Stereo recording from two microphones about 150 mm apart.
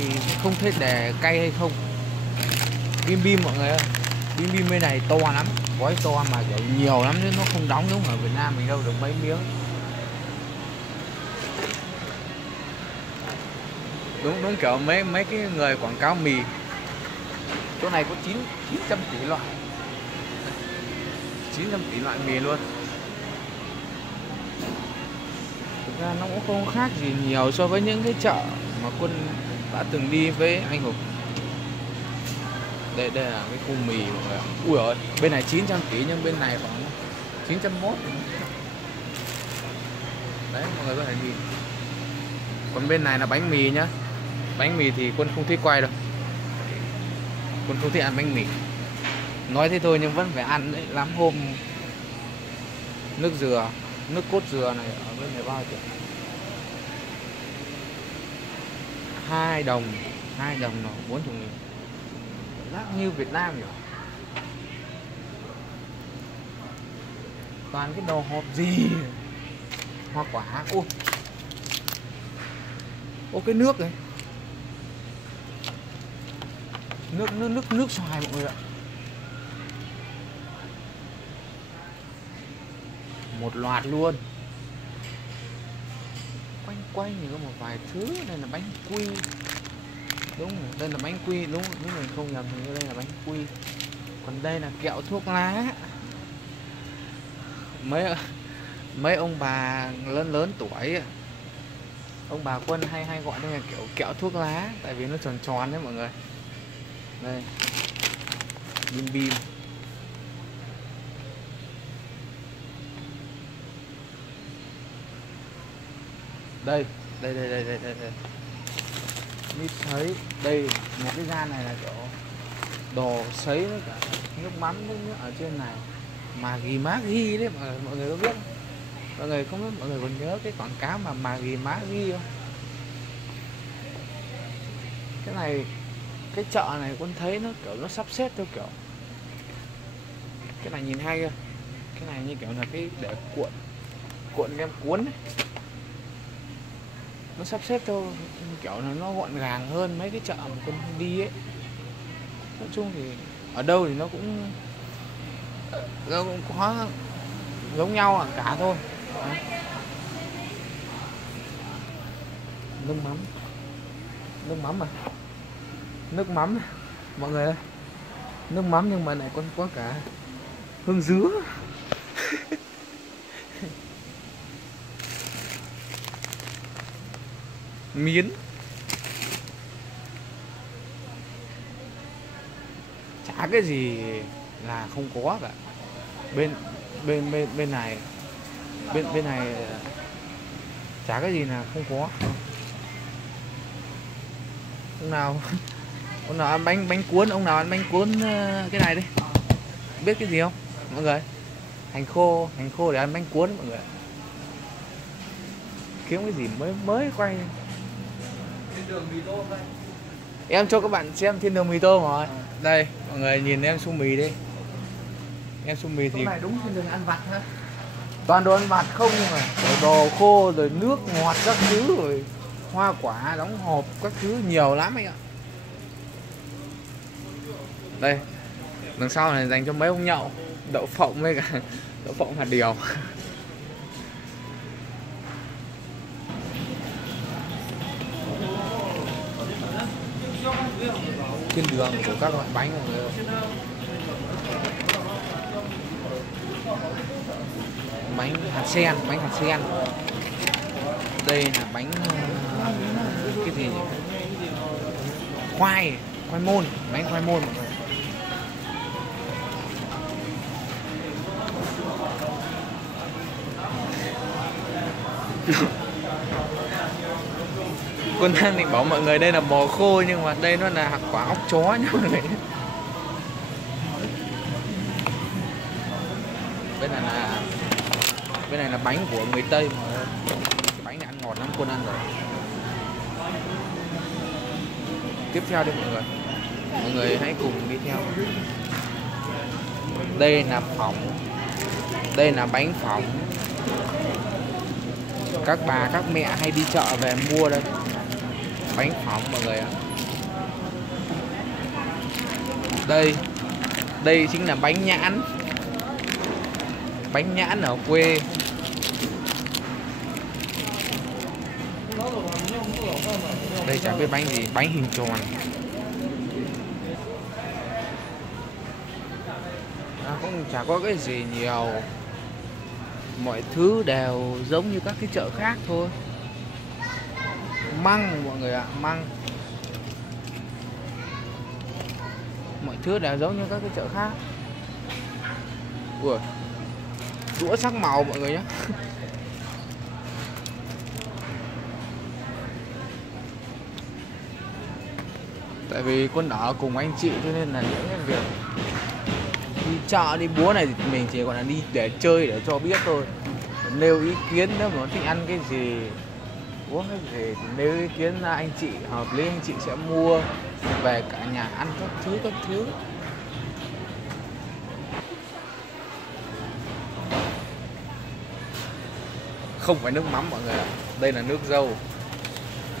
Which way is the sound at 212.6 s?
25° left (ahead or behind).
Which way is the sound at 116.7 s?
10° right (ahead or behind).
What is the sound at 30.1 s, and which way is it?
Speech, 5° right (ahead or behind).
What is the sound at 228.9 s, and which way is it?
Speech, 30° left (ahead or behind).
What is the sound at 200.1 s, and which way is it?
Speech, centre (ahead or behind).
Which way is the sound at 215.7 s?
45° left (ahead or behind).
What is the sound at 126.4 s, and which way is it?
Speech, 20° right (ahead or behind).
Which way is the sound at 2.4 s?
70° left (ahead or behind).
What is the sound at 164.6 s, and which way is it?
Speech, 35° left (ahead or behind).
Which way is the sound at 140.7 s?
5° right (ahead or behind).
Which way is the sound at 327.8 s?
15° left (ahead or behind).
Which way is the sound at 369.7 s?
20° right (ahead or behind).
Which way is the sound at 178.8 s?
70° left (ahead or behind).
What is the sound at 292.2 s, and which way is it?
Speech, 5° right (ahead or behind).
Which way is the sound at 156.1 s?
5° right (ahead or behind).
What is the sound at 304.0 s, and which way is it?
Speech, 5° right (ahead or behind).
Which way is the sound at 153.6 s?
5° right (ahead or behind).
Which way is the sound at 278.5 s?
15° right (ahead or behind).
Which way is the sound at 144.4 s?
5° left (ahead or behind).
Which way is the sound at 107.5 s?
60° left (ahead or behind).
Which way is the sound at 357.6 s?
10° left (ahead or behind).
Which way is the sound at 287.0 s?
5° right (ahead or behind).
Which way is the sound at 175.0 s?
85° left.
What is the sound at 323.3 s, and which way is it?
Speech, 10° left (ahead or behind).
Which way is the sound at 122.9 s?
20° right (ahead or behind).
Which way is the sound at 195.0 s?
10° right (ahead or behind).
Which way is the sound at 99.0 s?
10° right (ahead or behind).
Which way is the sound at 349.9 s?
Centre (ahead or behind).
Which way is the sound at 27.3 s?
5° left (ahead or behind).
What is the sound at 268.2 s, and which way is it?
Speech, 5° right (ahead or behind).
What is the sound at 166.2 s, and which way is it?
Speech, 25° left (ahead or behind).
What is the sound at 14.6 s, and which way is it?
Speech, 10° right (ahead or behind).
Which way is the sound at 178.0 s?
10° right (ahead or behind).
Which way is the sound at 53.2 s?
10° right (ahead or behind).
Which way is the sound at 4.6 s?
15° right (ahead or behind).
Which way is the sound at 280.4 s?
25° left (ahead or behind).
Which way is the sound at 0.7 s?
10° right (ahead or behind).